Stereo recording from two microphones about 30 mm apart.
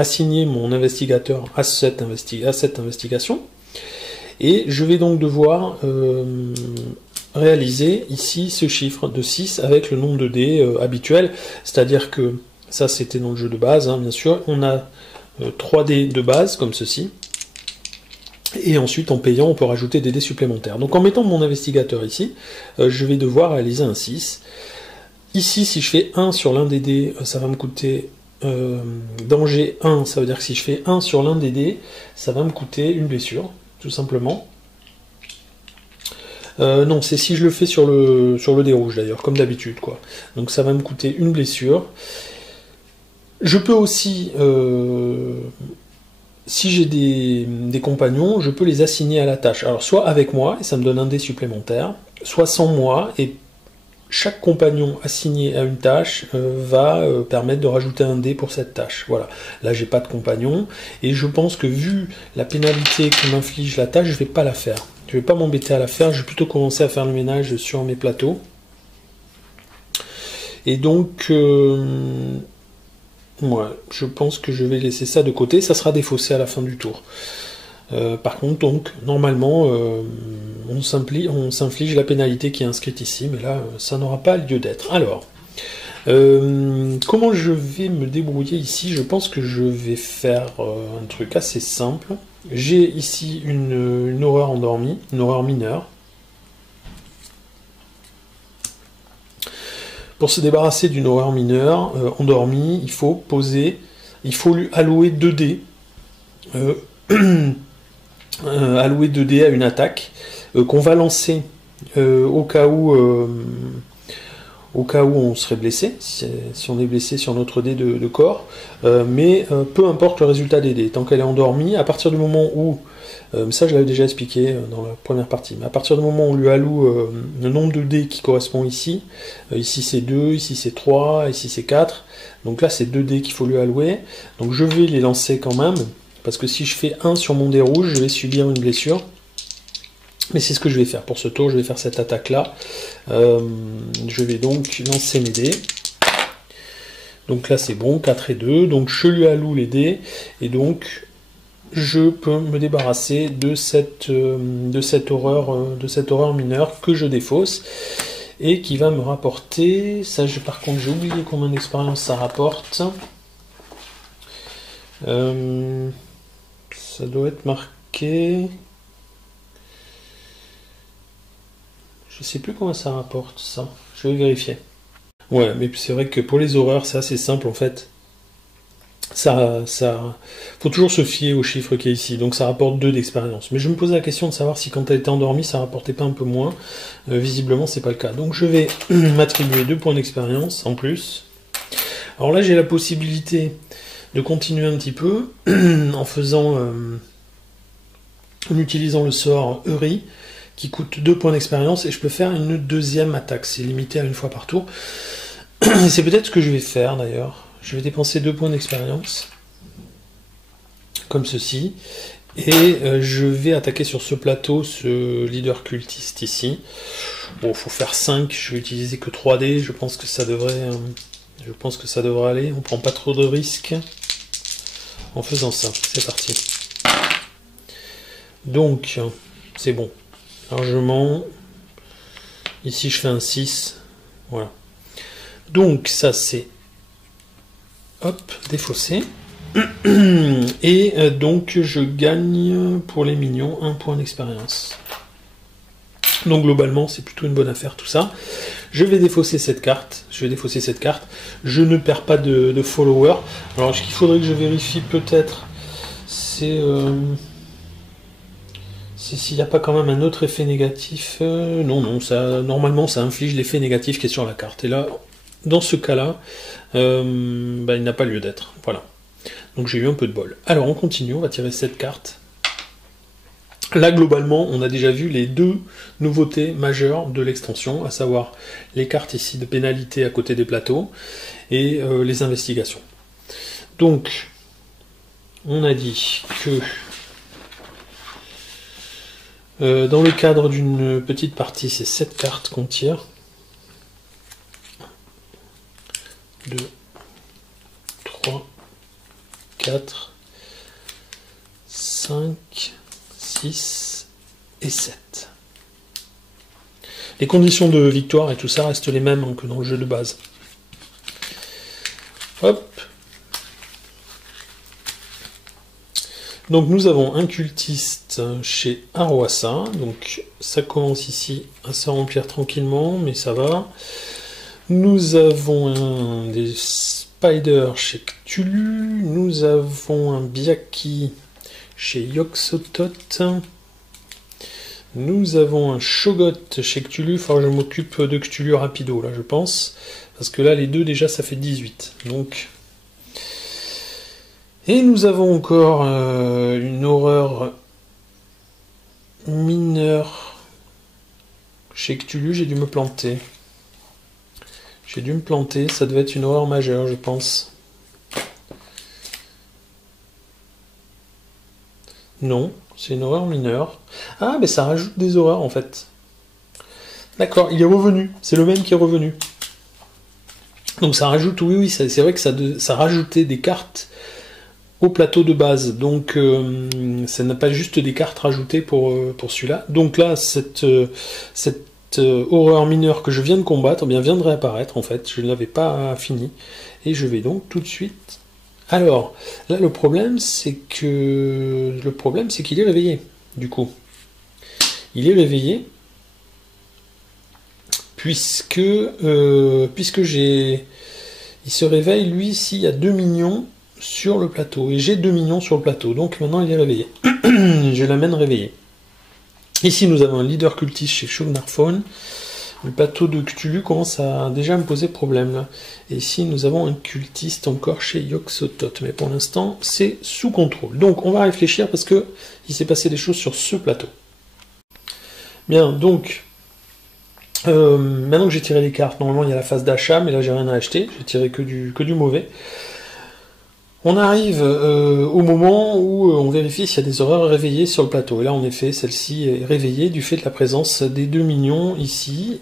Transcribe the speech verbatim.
assigner mon investigateur à cette, investi à cette investigation. Et je vais donc devoir euh, réaliser ici ce chiffre de six avec le nombre de dés euh, habituel, c'est-à-dire que ça c'était dans le jeu de base, hein, bien sûr, on a euh, trois dés de base comme ceci, et ensuite en payant on peut rajouter des dés supplémentaires. Donc en mettant mon investigateur ici, euh, je vais devoir réaliser un six. Ici si je fais un sur l'un des dés, ça va me coûter euh, danger un, ça veut dire que si je fais un sur l'un des dés, ça va me coûter une blessure, tout simplement. Euh, non, c'est si je le fais sur le, sur le dé rouge d'ailleurs, comme d'habitude, quoi. Donc ça va me coûter une blessure. Je peux aussi, euh, si j'ai des, des compagnons, je peux les assigner à la tâche. Alors soit avec moi, et ça me donne un dé supplémentaire, soit sans moi, et chaque compagnon assigné à une tâche euh, va euh, permettre de rajouter un dé pour cette tâche. Voilà. Là, j'ai pas de compagnon, et je pense que vu la pénalité que m'inflige la tâche, je vais pas la faire. Je vais pas m'embêter à la faire, je vais plutôt commencer à faire le ménage sur mes plateaux. Et donc, euh, ouais, je pense que je vais laisser ça de côté, ça sera défaussé à la fin du tour. Euh, par contre, donc, normalement, euh, on s'inflige la pénalité qui est inscrite ici, mais là, ça n'aura pas lieu d'être. Alors, euh, comment je vais me débrouiller ici? Je pense que je vais faire euh, un truc assez simple. J'ai ici une, une horreur endormie, une horreur mineure. Pour se débarrasser d'une horreur mineure euh, endormie, il faut poser, il faut lui allouer deux dés. Euh, Euh, allouer deux dés à une attaque euh, qu'on va lancer euh, au cas où euh, au cas où on serait blessé, si, si on est blessé sur notre dé de, de corps, euh, mais euh, peu importe le résultat des dés, tant qu'elle est endormie, à partir du moment où, euh, ça je l'avais déjà expliqué dans la première partie, mais à partir du moment où on lui alloue euh, le nombre de dés qui correspond ici, euh, ici c'est deux, ici c'est trois, ici c'est quatre, donc là c'est deux dés qu'il faut lui allouer, donc je vais les lancer quand même, parce que si je fais un sur mon dé rouge, je vais subir une blessure. Mais c'est ce que je vais faire. Pour ce tour, je vais faire cette attaque-là. Euh, je vais donc lancer mes dés. Donc là, c'est bon, quatre et deux. Donc je lui alloue les dés. Et donc, je peux me débarrasser de cette, euh, de cette, horreur, euh, de cette horreur mineure que je défausse. Et qui va me rapporter... Ça, je, par contre, j'ai oublié combien d'expérience ça rapporte. Euh... Ça doit être marqué... Je sais plus comment ça rapporte, ça. Je vais vérifier. Ouais, mais c'est vrai que pour les horreurs, c'est assez simple, en fait. Ça, ça... faut toujours se fier au chiffre qui est ici. Donc ça rapporte deux d'expérience. Mais je me posais la question de savoir si quand elle était endormie, ça rapportait pas un peu moins. Euh, visiblement, c'est pas le cas. Donc je vais m'attribuer deux points d'expérience, en plus. Alors là, j'ai la possibilité... de continuer un petit peu en faisant euh, en utilisant le sort Eurie qui coûte deux points d'expérience et je peux faire une deuxième attaque, c'est limité à une fois par tour. C'est peut-être ce que je vais faire d'ailleurs. Je vais dépenser deux points d'expérience comme ceci et euh, je vais attaquer sur ce plateau ce leader cultiste ici. Bon, il faut faire cinq, je vais utiliser que trois dés, je pense que ça devrait euh, je pense que ça devrait aller, on prend pas trop de risques en faisant ça. C'est parti. Donc, c'est bon. Largement. Ici, je fais un six. Voilà. Donc, ça, c'est Hop, défaussé. Et euh, donc je gagne pour les minions un point d'expérience. Donc globalement c'est plutôt une bonne affaire tout ça. Je vais défausser cette carte. Je vais défausser cette carte. Je ne perds pas de, de followers. Alors ce qu'il faudrait que je vérifie peut-être, c'est euh, s'il n'y a pas quand même un autre effet négatif. Euh, non, non, ça normalement ça inflige l'effet négatif qui est sur la carte. Et là, dans ce cas-là, euh, bah, il n'a pas lieu d'être. Voilà. Donc j'ai eu un peu de bol. Alors on continue, on va tirer cette carte. Là, globalement, on a déjà vu les deux nouveautés majeures de l'extension, à savoir les cartes ici de pénalité à côté des plateaux et euh, les investigations. Donc, on a dit que euh, dans le cadre d'une petite partie, c'est cette carte qu'on tire. deux, trois, quatre, cinq... six et sept. Les conditions de victoire et tout ça restent les mêmes que dans le jeu de base. Hop. Donc nous avons un cultiste chez Aroassa. Donc ça commence ici à se remplir tranquillement, mais ça va. Nous avons un des spiders chez Cthulhu. Nous avons un Byaki chez Yog-Sothoth. Nous avons un Shoggoth chez Cthulhu. Il faudra que je m'occupe de Cthulhu rapido, là, je pense. Parce que là, les deux, déjà, ça fait dix-huit. Donc... Et nous avons encore euh, une horreur mineure chez Cthulhu. J'ai dû me planter. J'ai dû me planter. Ça devait être une horreur majeure, je pense. Non, c'est une horreur mineure. Ah, mais ça rajoute des horreurs, en fait. D'accord, il est revenu. C'est le même qui est revenu. Donc ça rajoute, oui, oui, c'est vrai que ça, de, ça rajoutait des cartes au plateau de base. Donc euh, ça n'a pas juste des cartes rajoutées pour, euh, pour celui-là. Donc là, cette, euh, cette euh, horreur mineure que je viens de combattre, eh bien, vient de réapparaître, en fait. Je ne l'avais pas fini. Et je vais donc tout de suite... Alors, là, le problème, c'est que... Le problème, c'est qu'il est réveillé, du coup. Il est réveillé, puisque... Euh, puisque j'ai... Il se réveille, lui, s'il y a deux minions sur le plateau. Et j'ai deux minions sur le plateau, donc maintenant, il est réveillé. Je l'amène réveillé. Ici, nous avons un leader cultiste chez Shogg-Narphone. Le plateau de Cthulhu commence à déjà me poser problème là. Et ici nous avons un cultiste encore chez Yog-Sothoth, mais pour l'instant c'est sous contrôle. Donc on va réfléchir parce que il s'est passé des choses sur ce plateau. Bien, donc euh, maintenant que j'ai tiré les cartes, normalement il y a la phase d'achat, mais là j'ai rien à acheter, j'ai tiré que du, que du mauvais. On arrive euh, au moment où euh, on vérifie s'il y a des horreurs réveillées sur le plateau. Et là, en effet, celle-ci est réveillée du fait de la présence des deux minions ici.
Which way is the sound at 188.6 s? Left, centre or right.
Left.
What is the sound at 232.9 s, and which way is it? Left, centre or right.
Speech, centre.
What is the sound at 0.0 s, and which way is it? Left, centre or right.
Speech, centre.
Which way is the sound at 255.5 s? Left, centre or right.
Centre.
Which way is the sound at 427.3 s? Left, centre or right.
Centre.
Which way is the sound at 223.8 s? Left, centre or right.
Left.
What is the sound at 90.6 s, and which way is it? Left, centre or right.
Speech, centre.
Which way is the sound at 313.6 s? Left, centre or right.
Left.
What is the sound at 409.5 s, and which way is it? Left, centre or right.
Speech, centre.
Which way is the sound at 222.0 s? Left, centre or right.
Left.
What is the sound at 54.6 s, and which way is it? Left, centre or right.
Speech, centre.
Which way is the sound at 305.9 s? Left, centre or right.
Left.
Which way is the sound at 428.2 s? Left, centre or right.
Centre.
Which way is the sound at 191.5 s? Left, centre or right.
Centre.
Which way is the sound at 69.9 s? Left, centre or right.
Centre.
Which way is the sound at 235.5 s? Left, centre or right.
Centre.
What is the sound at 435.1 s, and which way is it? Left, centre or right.
Mantra, left.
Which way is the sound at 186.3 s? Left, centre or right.
Centre.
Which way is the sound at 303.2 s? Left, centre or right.
Centre.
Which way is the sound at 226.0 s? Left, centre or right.
Centre.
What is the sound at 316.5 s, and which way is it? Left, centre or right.
Speech, centre.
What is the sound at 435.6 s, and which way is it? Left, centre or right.
Speech, centre.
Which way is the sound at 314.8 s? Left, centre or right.
Left.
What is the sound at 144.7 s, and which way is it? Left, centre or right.
Speech, centre.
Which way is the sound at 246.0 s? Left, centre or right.
Centre.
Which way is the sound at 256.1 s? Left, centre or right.
Centre.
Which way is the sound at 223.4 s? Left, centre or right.
Centre.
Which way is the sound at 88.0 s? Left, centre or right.
Centre.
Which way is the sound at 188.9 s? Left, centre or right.
Centre.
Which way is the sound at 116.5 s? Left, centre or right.
Centre.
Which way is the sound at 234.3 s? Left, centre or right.
Centre.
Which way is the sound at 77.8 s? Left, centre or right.
Centre.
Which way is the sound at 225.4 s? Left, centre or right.
Centre.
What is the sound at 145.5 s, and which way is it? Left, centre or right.
Coin, centre.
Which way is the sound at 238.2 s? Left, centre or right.
Centre.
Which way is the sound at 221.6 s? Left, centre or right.
Centre.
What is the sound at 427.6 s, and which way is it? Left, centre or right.
Mantra, centre.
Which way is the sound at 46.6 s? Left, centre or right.
Centre.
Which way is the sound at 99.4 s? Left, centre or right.
Centre.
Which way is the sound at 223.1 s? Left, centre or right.
Left.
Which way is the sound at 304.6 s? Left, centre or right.
Centre.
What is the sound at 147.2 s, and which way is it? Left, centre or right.
Speech, centre.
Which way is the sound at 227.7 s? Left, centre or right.
Centre.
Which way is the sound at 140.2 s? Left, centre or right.
Centre.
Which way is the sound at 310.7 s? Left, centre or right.
Centre.